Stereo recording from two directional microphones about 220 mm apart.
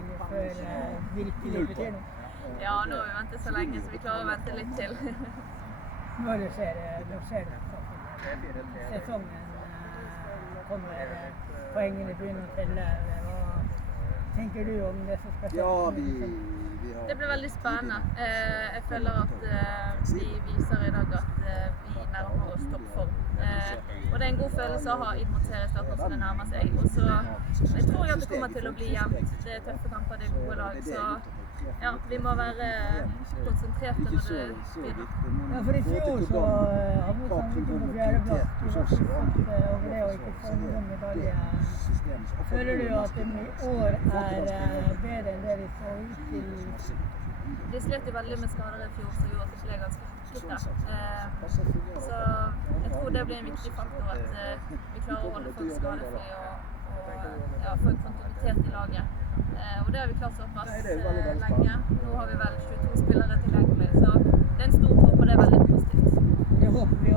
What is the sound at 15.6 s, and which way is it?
Speech, 50° left (ahead or behind).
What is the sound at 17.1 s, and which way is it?
Speech, centre (ahead or behind).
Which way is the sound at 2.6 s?
5° left (ahead or behind).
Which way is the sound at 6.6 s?
5° right (ahead or behind).